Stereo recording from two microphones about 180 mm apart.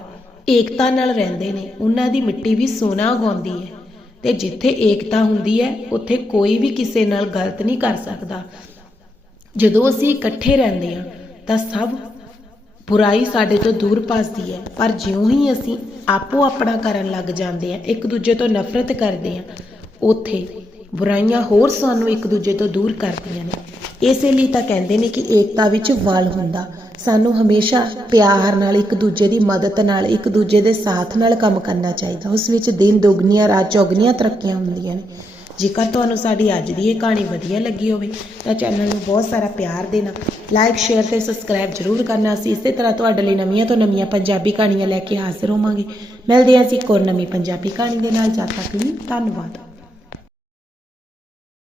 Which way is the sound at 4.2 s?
Centre (ahead or behind).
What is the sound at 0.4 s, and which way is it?
A woman's voice, centre (ahead or behind).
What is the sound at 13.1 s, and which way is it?
A woman's voice, centre (ahead or behind).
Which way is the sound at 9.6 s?
10° right (ahead or behind).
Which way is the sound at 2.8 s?
35° left (ahead or behind).